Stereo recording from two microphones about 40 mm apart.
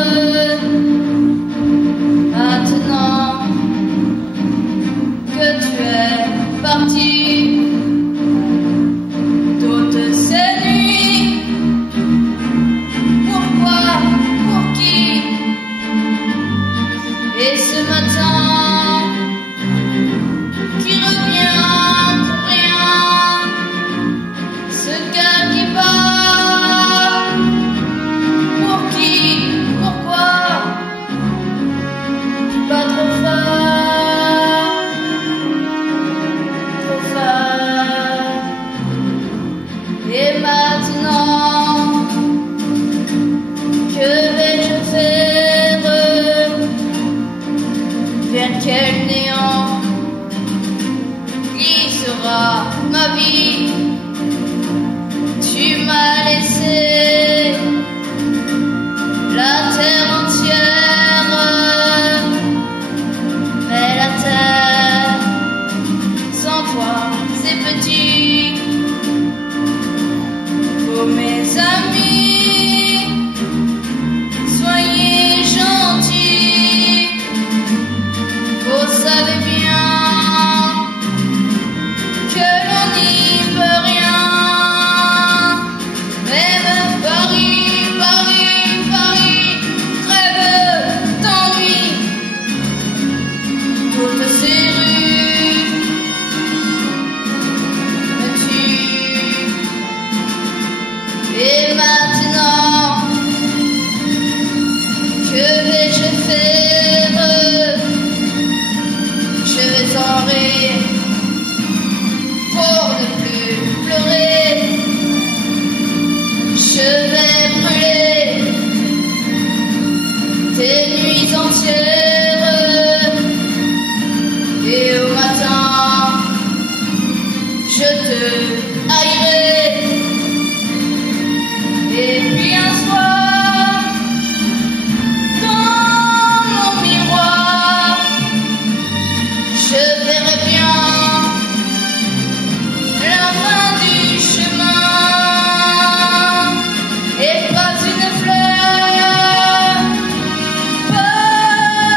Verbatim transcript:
Maintenant que tu es parti, toutes ces nuits, pourquoi, pour qui? Et ce matin qui revient pour rien, ce gars qui part, pour qui, pourquoi? Pas trop fort, trop fort. Et maintenant, que vais-je faire? Vers quel néant glissera ma vie? Tu m'as laissé la terre entière, mais la terre sans toi c'est petit. Oh mes amis, soyez gentils, vous savez bien que l'on n'y peut rien. Même Paris, Paris, Paris crève d'ennui. Toutes ces rues me tuent. Et maintenant, que vais-je faire? Je vais en rire pour ne plus pleurer. Je vais brûler des nuits entières, et au matin je te haïrai. Et puis un soir, dans mon miroir, je verrai bien la fin du chemin, et pas une fleur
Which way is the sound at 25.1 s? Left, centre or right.
Left.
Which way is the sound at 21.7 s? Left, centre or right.
Left.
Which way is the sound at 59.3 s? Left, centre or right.
Left.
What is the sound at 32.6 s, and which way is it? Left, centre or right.
Music, left.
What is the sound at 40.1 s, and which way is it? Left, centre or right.
Music, left.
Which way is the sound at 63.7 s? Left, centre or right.
Left.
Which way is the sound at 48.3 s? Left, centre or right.
Left.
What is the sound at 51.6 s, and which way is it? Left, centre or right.
Music, left.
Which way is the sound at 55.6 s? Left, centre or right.
Left.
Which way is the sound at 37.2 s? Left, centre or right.
Left.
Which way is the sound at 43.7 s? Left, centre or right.
Left.